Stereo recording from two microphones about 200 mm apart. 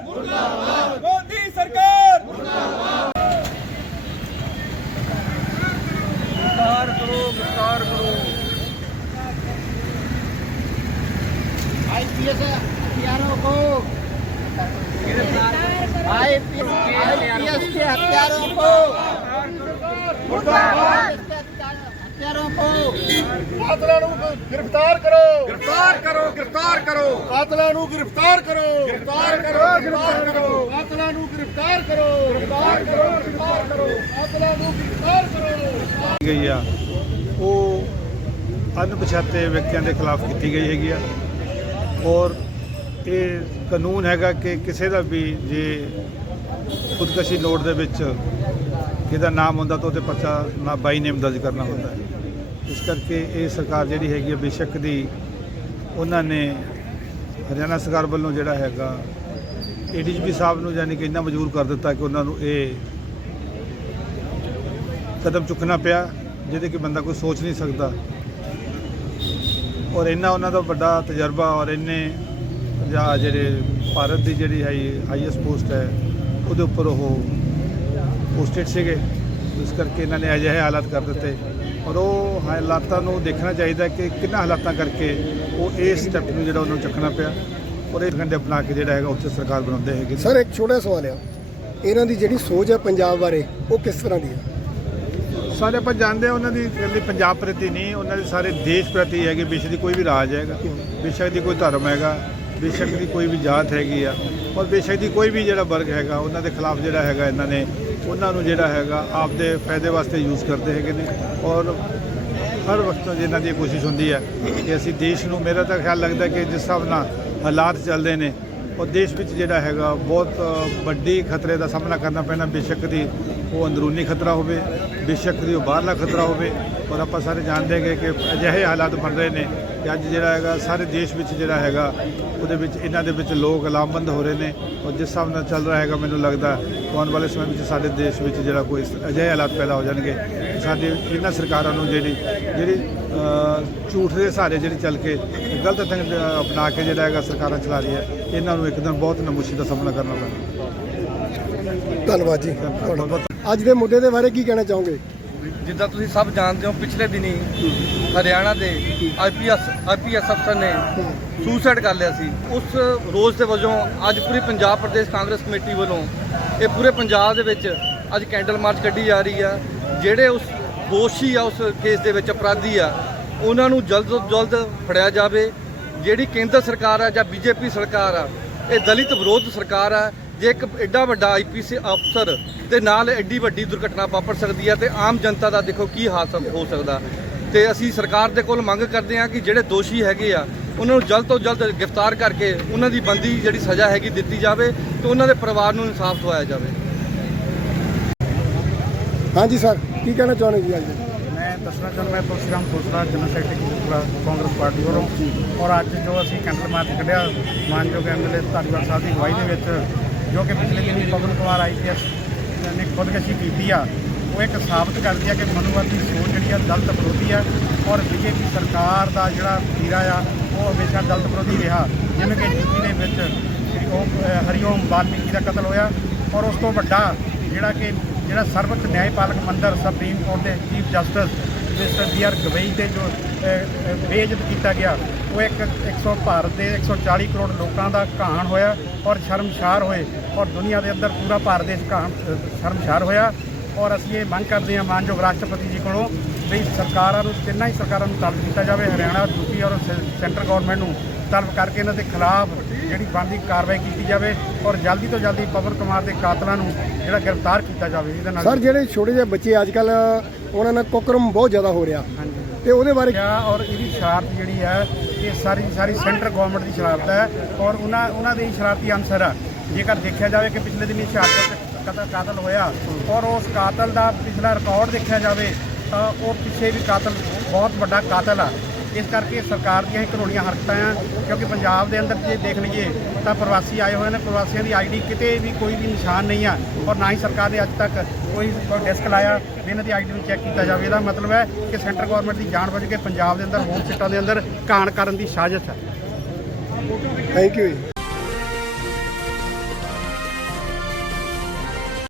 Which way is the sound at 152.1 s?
Centre (ahead or behind).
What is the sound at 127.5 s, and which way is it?
A man's voice, 5° left (ahead or behind).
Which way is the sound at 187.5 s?
Centre (ahead or behind).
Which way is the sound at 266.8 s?
5° left (ahead or behind).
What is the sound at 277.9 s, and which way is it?
Speech, 10° left (ahead or behind).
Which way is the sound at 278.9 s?
5° left (ahead or behind).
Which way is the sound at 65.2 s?
Centre (ahead or behind).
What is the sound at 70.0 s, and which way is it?
Speech, centre (ahead or behind).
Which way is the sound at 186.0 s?
5° right (ahead or behind).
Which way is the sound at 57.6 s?
Centre (ahead or behind).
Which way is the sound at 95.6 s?
5° left (ahead or behind).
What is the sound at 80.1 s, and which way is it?
Speech, centre (ahead or behind).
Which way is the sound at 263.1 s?
10° left (ahead or behind).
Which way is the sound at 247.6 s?
10° left (ahead or behind).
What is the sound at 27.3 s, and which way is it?
Speech, 25° left (ahead or behind).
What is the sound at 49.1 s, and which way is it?
Speech, centre (ahead or behind).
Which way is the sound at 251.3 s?
5° left (ahead or behind).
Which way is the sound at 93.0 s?
Centre (ahead or behind).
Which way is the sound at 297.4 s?
Centre (ahead or behind).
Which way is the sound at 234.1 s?
10° left (ahead or behind).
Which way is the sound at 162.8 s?
Centre (ahead or behind).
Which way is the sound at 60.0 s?
Centre (ahead or behind).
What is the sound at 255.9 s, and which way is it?
Speech, 5° left (ahead or behind).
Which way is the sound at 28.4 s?
40° left (ahead or behind).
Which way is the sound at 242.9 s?
10° left (ahead or behind).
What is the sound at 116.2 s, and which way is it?
A man's voice, centre (ahead or behind).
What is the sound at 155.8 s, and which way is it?
Speech, centre (ahead or behind).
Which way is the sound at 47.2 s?
Centre (ahead or behind).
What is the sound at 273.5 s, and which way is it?
Speech, 10° left (ahead or behind).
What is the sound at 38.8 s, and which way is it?
Speech, centre (ahead or behind).